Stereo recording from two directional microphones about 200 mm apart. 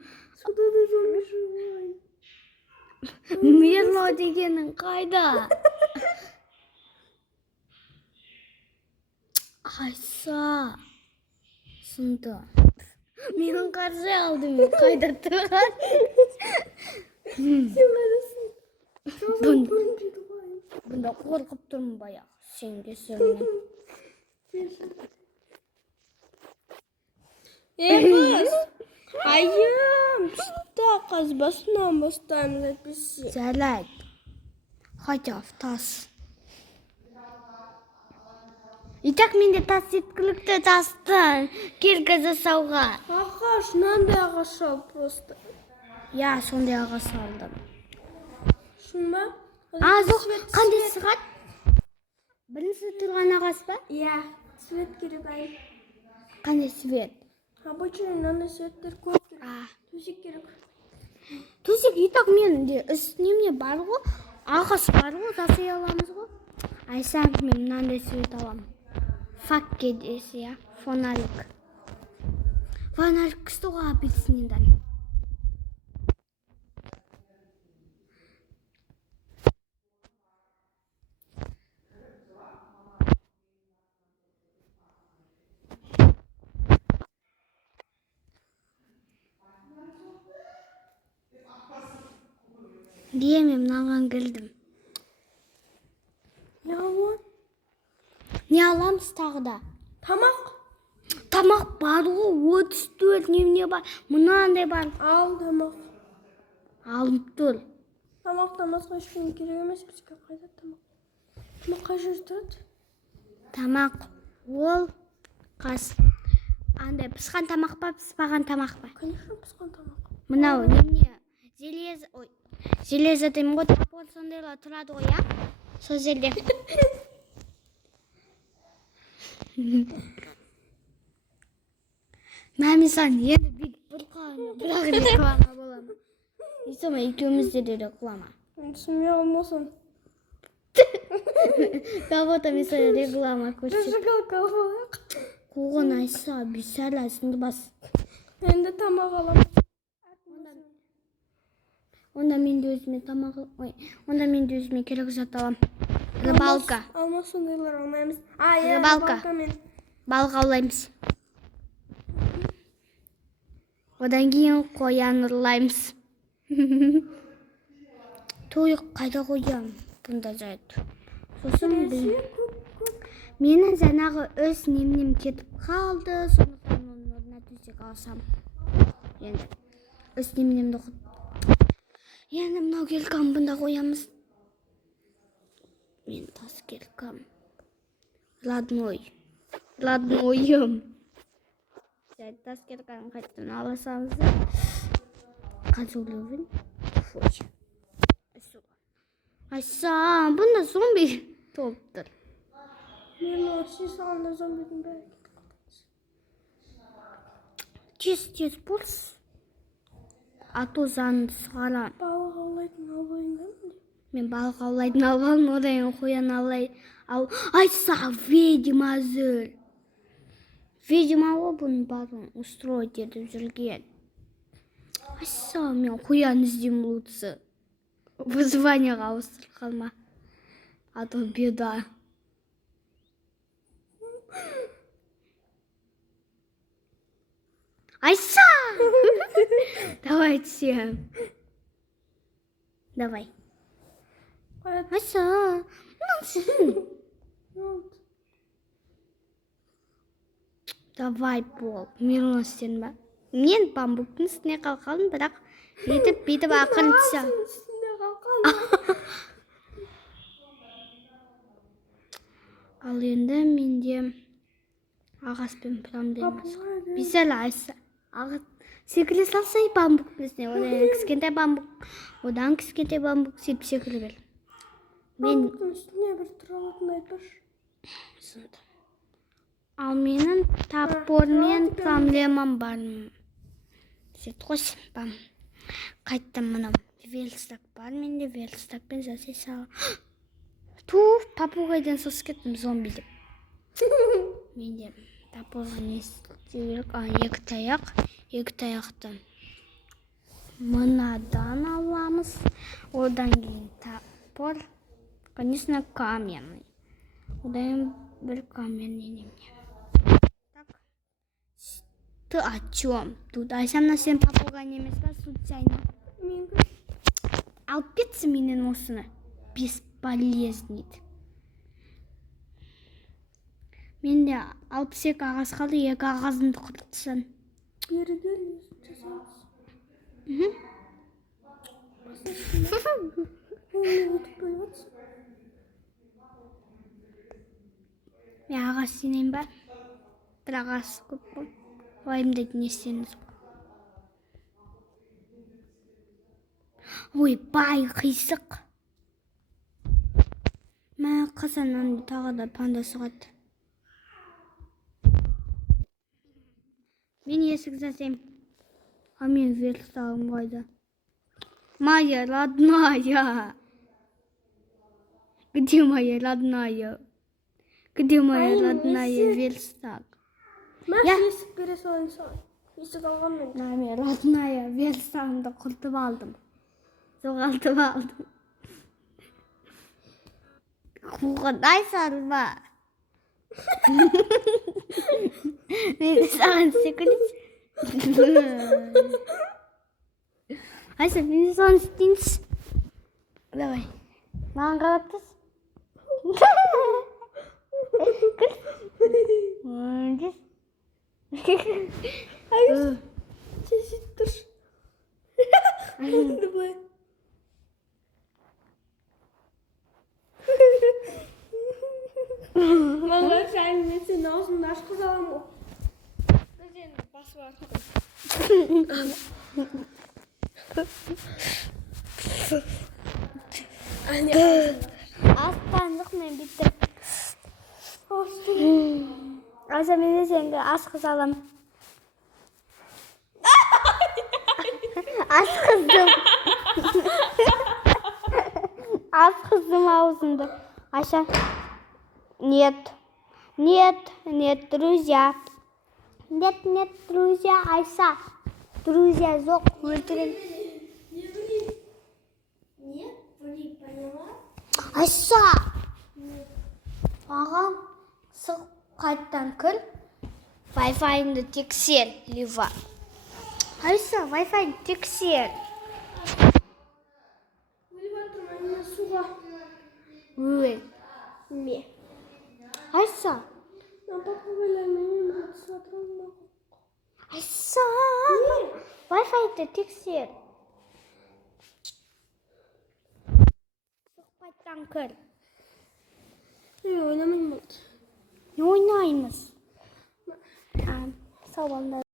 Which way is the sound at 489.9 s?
50° left (ahead or behind).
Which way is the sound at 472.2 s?
15° left (ahead or behind).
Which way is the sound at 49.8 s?
5° left (ahead or behind).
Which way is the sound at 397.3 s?
35° left (ahead or behind).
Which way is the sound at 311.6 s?
Centre (ahead or behind).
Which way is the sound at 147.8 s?
55° left (ahead or behind).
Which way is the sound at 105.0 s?
50° left (ahead or behind).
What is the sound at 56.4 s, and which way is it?
A woman's voice, 15° left (ahead or behind).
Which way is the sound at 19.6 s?
55° left (ahead or behind).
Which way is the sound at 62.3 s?
10° right (ahead or behind).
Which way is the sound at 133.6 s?
20° right (ahead or behind).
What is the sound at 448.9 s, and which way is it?
A child's voice, 30° left (ahead or behind).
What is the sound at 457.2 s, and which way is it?
A woman's voice, 15° right (ahead or behind).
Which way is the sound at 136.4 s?
55° left (ahead or behind).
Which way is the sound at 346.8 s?
10° right (ahead or behind).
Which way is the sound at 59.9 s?
55° left (ahead or behind).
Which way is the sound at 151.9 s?
25° left (ahead or behind).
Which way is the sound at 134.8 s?
40° left (ahead or behind).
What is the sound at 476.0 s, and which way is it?
Speech, 25° left (ahead or behind).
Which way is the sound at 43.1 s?
55° left (ahead or behind).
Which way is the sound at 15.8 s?
35° left (ahead or behind).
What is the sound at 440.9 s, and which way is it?
Speech, centre (ahead or behind).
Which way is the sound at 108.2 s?
50° left (ahead or behind).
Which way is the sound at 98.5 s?
20° left (ahead or behind).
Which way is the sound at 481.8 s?
5° right (ahead or behind).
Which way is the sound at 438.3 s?
5° left (ahead or behind).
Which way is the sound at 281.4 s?
10° left (ahead or behind).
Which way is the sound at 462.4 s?
15° left (ahead or behind).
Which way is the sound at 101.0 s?
10° left (ahead or behind).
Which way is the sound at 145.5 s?
40° left (ahead or behind).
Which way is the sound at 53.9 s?
55° left (ahead or behind).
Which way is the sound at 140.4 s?
35° left (ahead or behind).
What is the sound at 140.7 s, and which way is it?
Laughter, 30° left (ahead or behind).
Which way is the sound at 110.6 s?
55° left (ahead or behind).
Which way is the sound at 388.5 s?
55° left (ahead or behind).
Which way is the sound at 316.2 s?
50° left (ahead or behind).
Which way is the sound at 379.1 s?
5° right (ahead or behind).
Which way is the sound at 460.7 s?
Centre (ahead or behind).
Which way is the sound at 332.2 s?
5° right (ahead or behind).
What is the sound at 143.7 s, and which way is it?
A woman's voice, 50° left (ahead or behind).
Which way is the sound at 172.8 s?
10° left (ahead or behind).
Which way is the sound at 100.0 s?
55° left (ahead or behind).